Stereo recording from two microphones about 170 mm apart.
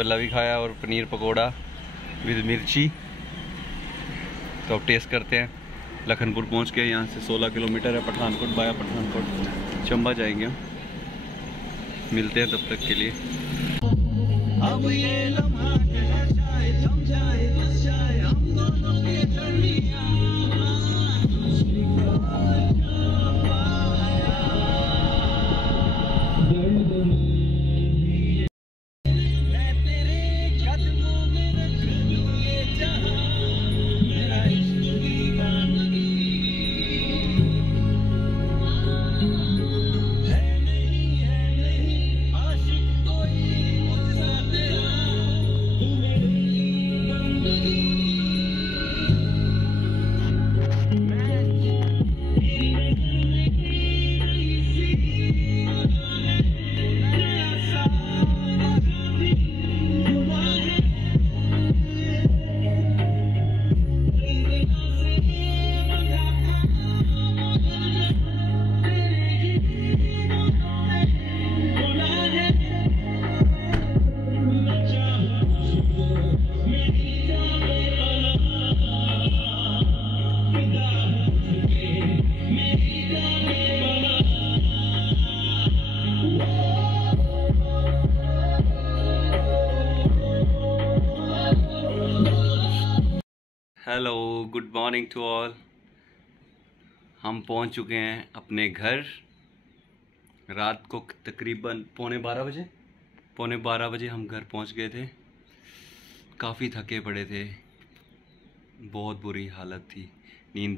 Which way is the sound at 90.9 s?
80° right.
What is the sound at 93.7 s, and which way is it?
Speech, centre (ahead or behind).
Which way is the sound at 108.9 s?
Centre (ahead or behind).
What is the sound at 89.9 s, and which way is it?
Music, 50° right (ahead or behind).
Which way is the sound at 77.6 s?
75° right (ahead or behind).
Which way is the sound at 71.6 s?
80° right.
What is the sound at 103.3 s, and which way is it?
Speech, centre (ahead or behind).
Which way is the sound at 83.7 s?
70° right (ahead or behind).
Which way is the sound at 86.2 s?
85° right.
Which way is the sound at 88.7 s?
60° right (ahead or behind).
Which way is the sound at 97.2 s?
Centre (ahead or behind).